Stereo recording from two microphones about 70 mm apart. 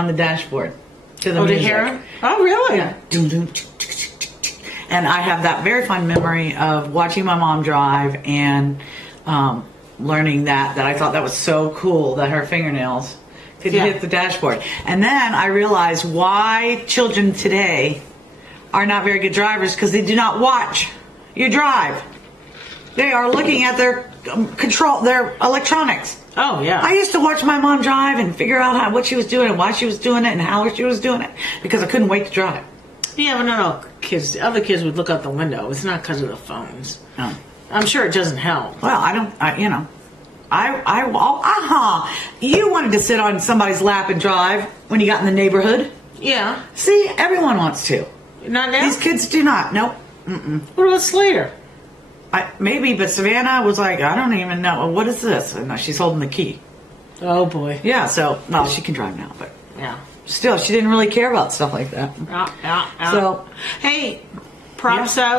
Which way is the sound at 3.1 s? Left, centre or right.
Right.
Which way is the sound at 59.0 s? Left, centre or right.
Centre.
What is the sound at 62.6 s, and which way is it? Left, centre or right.
Speech, left.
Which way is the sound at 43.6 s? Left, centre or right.
Right.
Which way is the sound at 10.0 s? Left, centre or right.
Centre.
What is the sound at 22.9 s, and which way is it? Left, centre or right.
Speech, centre.